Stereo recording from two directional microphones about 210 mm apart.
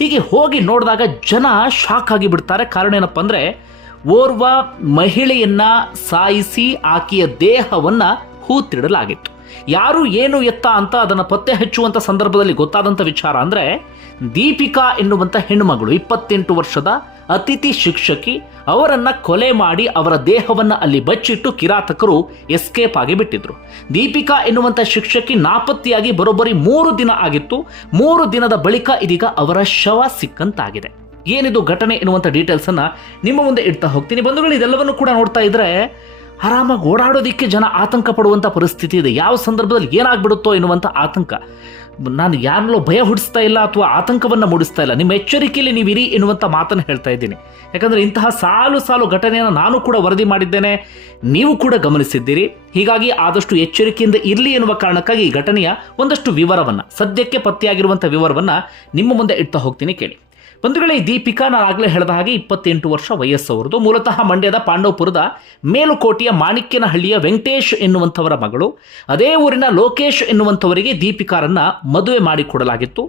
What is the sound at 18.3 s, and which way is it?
Speech, 20° left (ahead or behind).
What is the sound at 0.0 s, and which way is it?
A man's voice, 25° left (ahead or behind).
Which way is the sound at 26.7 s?
30° left (ahead or behind).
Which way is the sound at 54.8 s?
30° left (ahead or behind).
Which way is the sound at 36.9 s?
20° left (ahead or behind).